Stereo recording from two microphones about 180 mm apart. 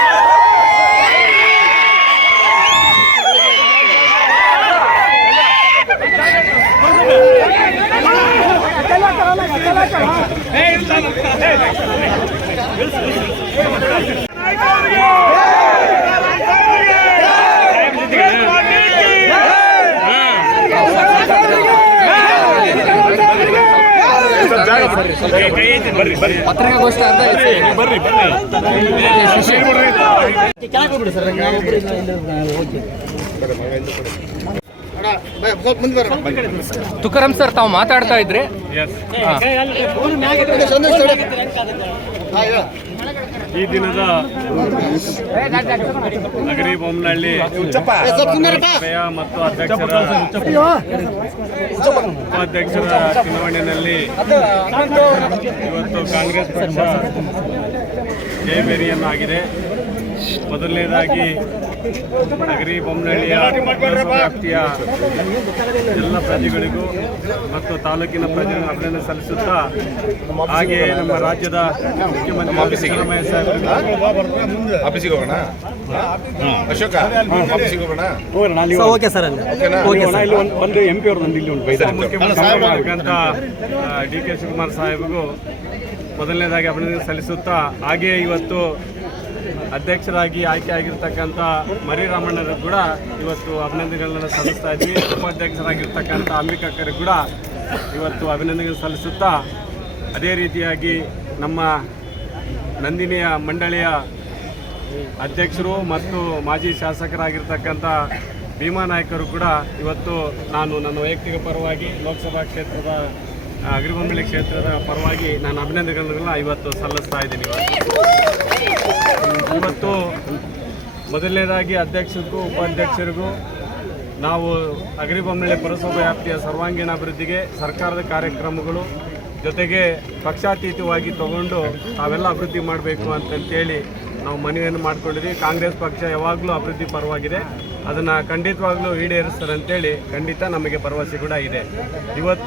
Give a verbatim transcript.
ಪತ್ರಿಕಾಗೋಷ್ಠಿ ಅರ್ಧ ಬರ್ರಿ ಬರ್ರಿ ಸರ್ ತುಕಾರಾಮ್ ಸರ್ ತಾವು ಮಾತಾಡ್ತಾ ಇದ್ರಿ. ಈ ದಿನದ ನಗರಿ ಬೊಮ್ಮನಹಳ್ಳಿ ಮತ್ತು ಅಧ್ಯಕ್ಷರ ಉಪಾಧ್ಯಕ್ಷರ ಚುನಾವಣೆಯಲ್ಲಿ ಇವತ್ತು ಕಾಂಗ್ರೆಸ್ ಪಕ್ಷ ಜಯಭೇರಿಯನ್ನಾಗಿದೆ. ಮೊದಲನೇದಾಗಿ ನಗರಿ ಬೊಮ್ಮನಹಳ್ಳಿಯ ವ್ಯಾಪ್ತಿಯ ಎಲ್ಲ ಪ್ರಜೆಗಳಿಗೂ ಮತ್ತು ತಾಲೂಕಿನ ಪ್ರಜೆಗಳನ್ನು ಅಭಿನಂದನೆ ಸಲ್ಲಿಸುತ್ತಾ, ಹಾಗೆಯೇ ನಮ್ಮ ರಾಜ್ಯದ ಮುಖ್ಯಮಂತ್ರಿ ಸಿದ್ದರಾಮಯ್ಯ ಸಾಹೇಬರಿಂದ ಆಫೀಸಿಗೆ ಹೋಗೋಣ ಅಶೋಕ ಆಫೀಸಿಗೆ ಹೋಗೋಣ ಓಕೆ ಸರ್ ಇಲ್ಲಿ ಒಂದು ಎಂ ಪಿ ಅವರು ಇಲ್ಲಿ ಒಂದು ಮುಖ್ಯಮಂತ್ರಿ ಡಿ ಕೆ ಶಿವಕುಮಾರ್ ಸಾಹೇಬ್ಗೂ ಮೊದಲನೇದಾಗಿ ಅಭಿನಂದನೆ ಸಲ್ಲಿಸುತ್ತಾ, ಹಾಗೆಯೇ ಇವತ್ತು ಅಧ್ಯಕ್ಷರಾಗಿ ಆಯ್ಕೆ ಆಗಿರ್ತಕ್ಕಂಥ ಮರಿ ರಾಮಣ್ಣರು ಕೂಡ ಇವತ್ತು ಅಭಿನಂದನೆಗಳನ್ನು ಸಲ್ಲಿಸ್ತಾ ಇದ್ವಿ. ಉಪಾಧ್ಯಕ್ಷರಾಗಿರ್ತಕ್ಕಂಥ ಅಂಬಿಕಾಕರಿಗೆ ಕೂಡ ಇವತ್ತು ಅಭಿನಂದನೆ ಸಲ್ಲಿಸುತ್ತಾ, ಅದೇ ರೀತಿಯಾಗಿ ನಮ್ಮ ನಂದಿನಿಯ ಮಂಡಳಿಯ ಅಧ್ಯಕ್ಷರು ಮತ್ತು ಮಾಜಿ ಶಾಸಕರಾಗಿರ್ತಕ್ಕಂಥ ಭೀಮಾ ನಾಯ್ಕರು ಕೂಡ ಇವತ್ತು ನಾನು ನನ್ನ ವೈಯಕ್ತಿಕ ಪರವಾಗಿ ಲೋಕಸಭಾ ಕ್ಷೇತ್ರದ ಅಗ್ರಿಬೊಮ್ಮನಹಳ್ಳಿ ಕ್ಷೇತ್ರದ ಪರವಾಗಿ ನಾನು ಅಭಿನಂದನೆಗಳನ್ನ ಇವತ್ತು ಸಲ್ಲಿಸ್ತಾ ಇದ್ದೀನಿ. ಇವತ್ತು ಮೊದಲನೇದಾಗಿ ಅಧ್ಯಕ್ಷರಿಗೂ ಉಪಾಧ್ಯಕ್ಷರಿಗೂ ನಾವು ಅಗ್ರಿಬೊಮ್ಮನಹಳ್ಳಿ ಪುರಸಭಾ ವ್ಯಾಪ್ತಿಯ ಸರ್ವಾಂಗೀಣ ಅಭಿವೃದ್ಧಿಗೆ ಸರ್ಕಾರದ ಕಾರ್ಯಕ್ರಮಗಳು ಜೊತೆಗೆ ಪಕ್ಷಾತೀತವಾಗಿ ತಗೊಂಡು ತಾವೆಲ್ಲ ಅಭಿವೃದ್ಧಿ ಮಾಡಬೇಕು ಅಂತಂತೇಳಿ ನಾವು ಮನವಿಯನ್ನು ಮಾಡಿಕೊಂಡಿದ್ದೀವಿ. ಕಾಂಗ್ರೆಸ್ ಪಕ್ಷ ಯಾವಾಗಲೂ ಅಭಿವೃದ್ಧಿ ಪರವಾಗಿದೆ, ಅದನ್ನು ಖಂಡಿತವಾಗ್ಲೂ ಈಡೇರಿಸ್ತಾರೆ ಅಂತೇಳಿ ಖಂಡಿತ ನಮಗೆ ಭರವಸೆ ಕೂಡ ಇದೆ. ಇವತ್ತು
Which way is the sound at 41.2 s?
40° left (ahead or behind).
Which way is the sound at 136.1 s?
25° left (ahead or behind).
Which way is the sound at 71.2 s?
20° left (ahead or behind).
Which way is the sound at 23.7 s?
45° right (ahead or behind).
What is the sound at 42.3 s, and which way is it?
Speech, 70° left (ahead or behind).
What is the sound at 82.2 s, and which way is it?
Speech, 50° right (ahead or behind).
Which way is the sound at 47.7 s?
15° right (ahead or behind).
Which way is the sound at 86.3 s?
15° left (ahead or behind).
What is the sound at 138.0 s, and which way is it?
Speech, 15° left (ahead or behind).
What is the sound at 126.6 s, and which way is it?
Speech, 20° left (ahead or behind).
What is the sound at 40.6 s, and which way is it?
Speech, 55° left (ahead or behind).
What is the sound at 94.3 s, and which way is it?
A man's voice, 40° right (ahead or behind).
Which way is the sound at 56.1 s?
50° left (ahead or behind).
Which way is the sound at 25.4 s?
55° right (ahead or behind).